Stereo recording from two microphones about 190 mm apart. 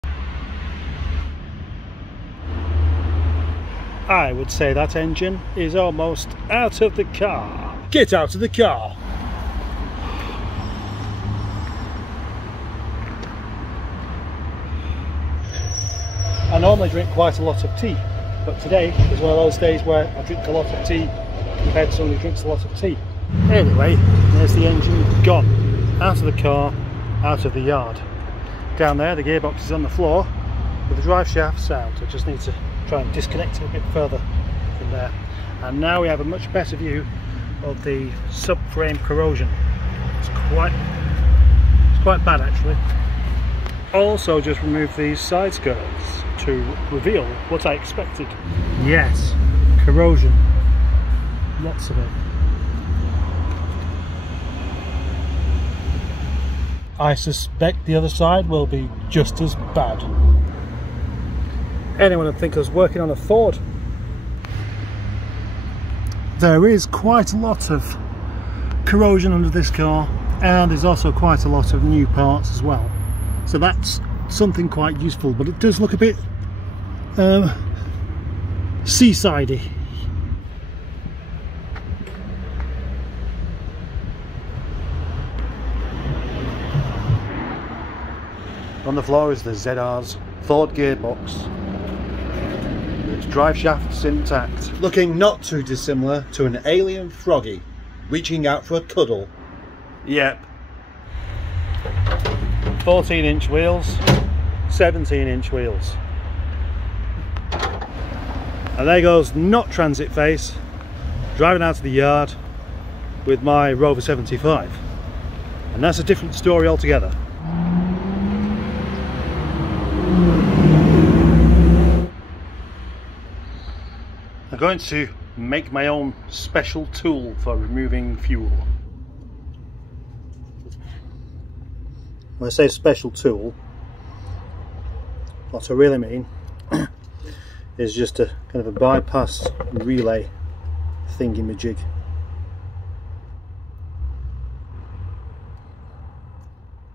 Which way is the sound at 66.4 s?
15° right (ahead or behind).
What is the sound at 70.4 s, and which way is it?
Speech, 10° right (ahead or behind).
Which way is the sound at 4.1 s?
Centre (ahead or behind).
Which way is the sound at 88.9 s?
Centre (ahead or behind).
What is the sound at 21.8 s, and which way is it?
Speech, 5° right (ahead or behind).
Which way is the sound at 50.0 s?
10° right (ahead or behind).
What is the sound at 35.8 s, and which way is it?
Speech, 5° right (ahead or behind).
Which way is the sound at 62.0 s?
5° right (ahead or behind).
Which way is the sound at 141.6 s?
Centre (ahead or behind).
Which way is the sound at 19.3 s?
Centre (ahead or behind).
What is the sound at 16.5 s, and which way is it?
Speech, centre (ahead or behind).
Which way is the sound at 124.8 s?
Centre (ahead or behind).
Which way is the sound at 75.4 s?
10° left (ahead or behind).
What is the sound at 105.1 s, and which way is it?
Speech, 5° right (ahead or behind).